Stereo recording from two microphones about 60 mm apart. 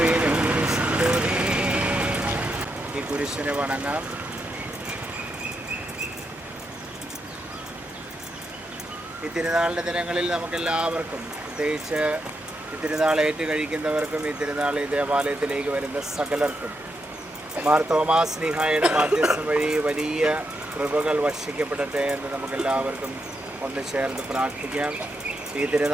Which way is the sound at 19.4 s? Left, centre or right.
Right.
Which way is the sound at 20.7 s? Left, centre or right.
Right.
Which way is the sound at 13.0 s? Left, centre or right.
Centre.